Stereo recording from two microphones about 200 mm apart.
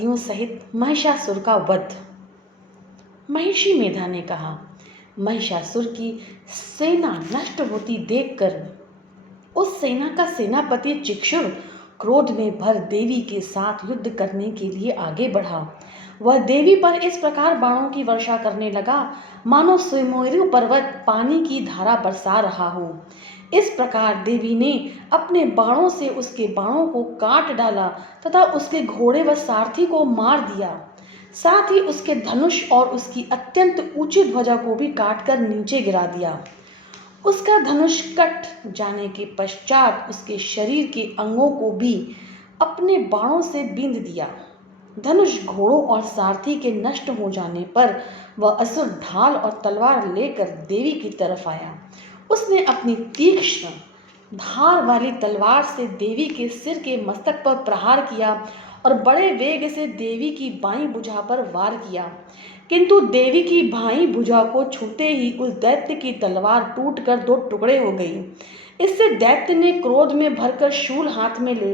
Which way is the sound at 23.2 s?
25° right (ahead or behind).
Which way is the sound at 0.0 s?
25° right (ahead or behind).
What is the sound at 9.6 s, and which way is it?
A woman's voice, 25° right (ahead or behind).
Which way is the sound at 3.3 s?
25° right (ahead or behind).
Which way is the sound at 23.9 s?
25° right (ahead or behind).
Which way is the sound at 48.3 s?
25° right (ahead or behind).